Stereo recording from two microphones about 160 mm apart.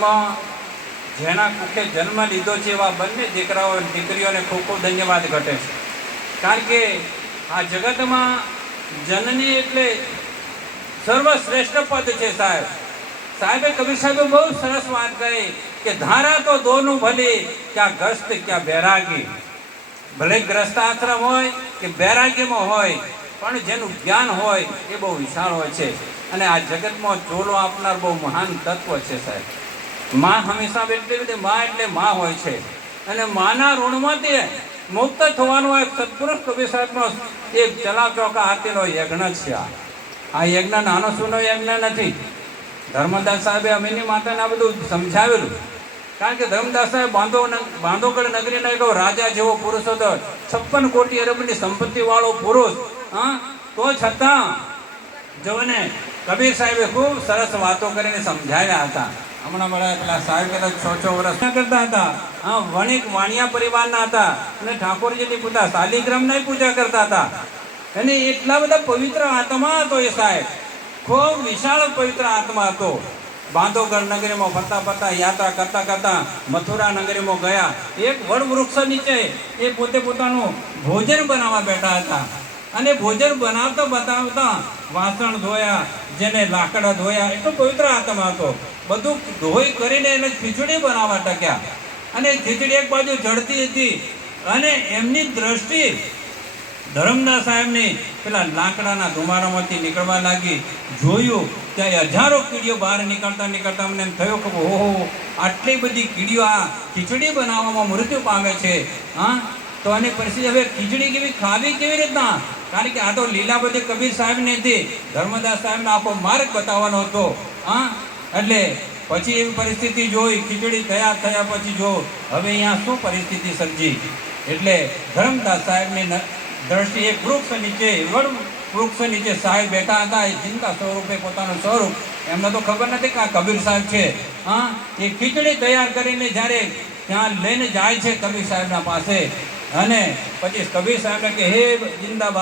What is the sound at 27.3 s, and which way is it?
A man's voice, 10° right (ahead or behind).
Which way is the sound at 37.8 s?
15° right (ahead or behind).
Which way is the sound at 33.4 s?
15° right (ahead or behind).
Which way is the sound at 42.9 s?
15° right (ahead or behind).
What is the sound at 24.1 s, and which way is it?
A man's voice, 10° right (ahead or behind).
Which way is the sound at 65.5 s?
15° right (ahead or behind).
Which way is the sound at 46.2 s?
15° right (ahead or behind).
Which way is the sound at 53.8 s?
15° right (ahead or behind).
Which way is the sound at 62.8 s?
15° right (ahead or behind).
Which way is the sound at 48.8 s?
15° right (ahead or behind).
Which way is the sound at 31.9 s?
15° right (ahead or behind).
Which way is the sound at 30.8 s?
15° right (ahead or behind).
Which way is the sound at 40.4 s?
15° right (ahead or behind).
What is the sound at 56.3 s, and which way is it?
A man's voice, 10° right (ahead or behind).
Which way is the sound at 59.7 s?
40° right (ahead or behind).